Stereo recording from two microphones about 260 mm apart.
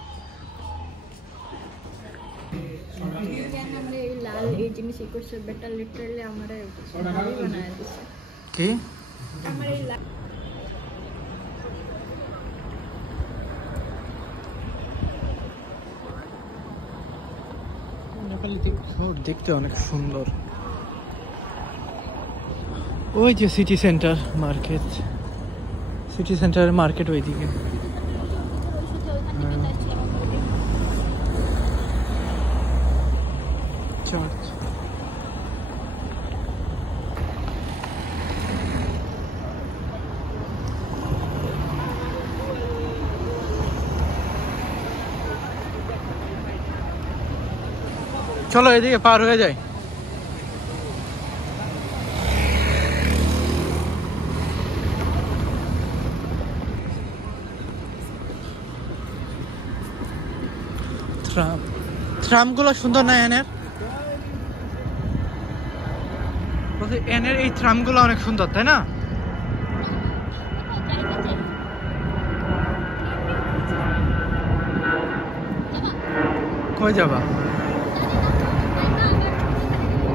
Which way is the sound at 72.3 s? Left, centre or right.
Centre.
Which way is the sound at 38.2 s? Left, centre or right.
Right.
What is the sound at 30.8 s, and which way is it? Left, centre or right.
Vehicle, centre.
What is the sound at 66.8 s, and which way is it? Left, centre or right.
Speech, centre.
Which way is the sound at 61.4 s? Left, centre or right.
Right.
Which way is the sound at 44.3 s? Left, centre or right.
Right.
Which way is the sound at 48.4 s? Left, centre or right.
Centre.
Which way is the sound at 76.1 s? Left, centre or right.
Centre.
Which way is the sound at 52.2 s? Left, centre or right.
Right.